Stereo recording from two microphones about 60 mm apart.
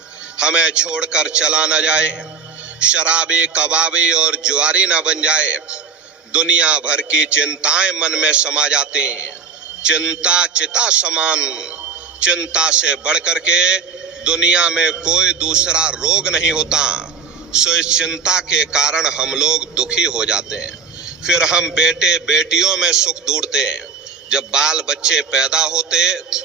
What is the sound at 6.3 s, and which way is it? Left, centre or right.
A man's voice, centre.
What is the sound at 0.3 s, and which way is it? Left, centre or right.
A man's voice, centre.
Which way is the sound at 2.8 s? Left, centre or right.
Centre.